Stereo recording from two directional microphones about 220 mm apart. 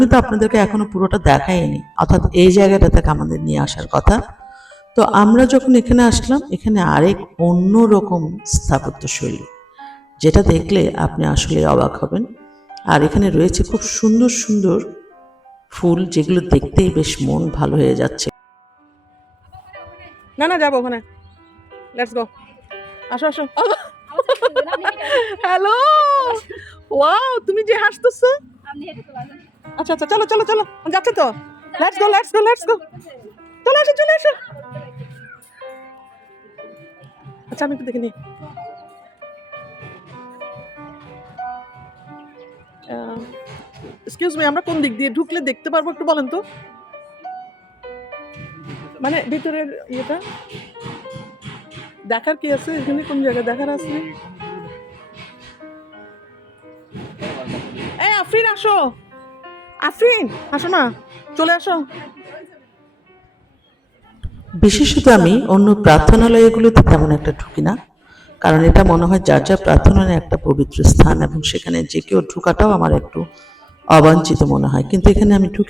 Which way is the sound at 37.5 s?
15° left (ahead or behind).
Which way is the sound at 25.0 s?
5° left (ahead or behind).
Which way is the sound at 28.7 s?
5° right (ahead or behind).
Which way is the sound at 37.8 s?
20° left (ahead or behind).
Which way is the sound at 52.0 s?
20° left (ahead or behind).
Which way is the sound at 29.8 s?
20° left (ahead or behind).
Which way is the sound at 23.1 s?
20° left (ahead or behind).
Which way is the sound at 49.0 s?
25° left (ahead or behind).